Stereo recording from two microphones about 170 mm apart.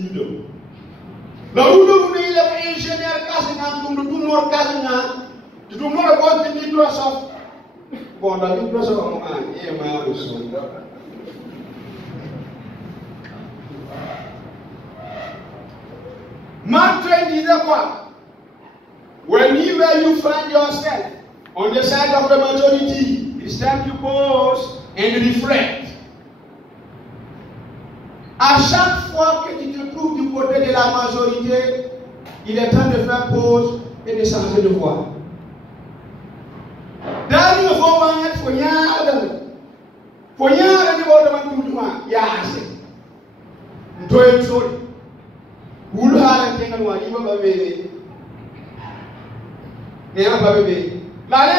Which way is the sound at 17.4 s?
Centre (ahead or behind).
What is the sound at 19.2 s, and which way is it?
A man's voice, centre (ahead or behind).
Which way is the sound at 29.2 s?
Centre (ahead or behind).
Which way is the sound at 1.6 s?
Centre (ahead or behind).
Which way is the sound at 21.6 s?
Centre (ahead or behind).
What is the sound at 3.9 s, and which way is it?
A man's voice, centre (ahead or behind).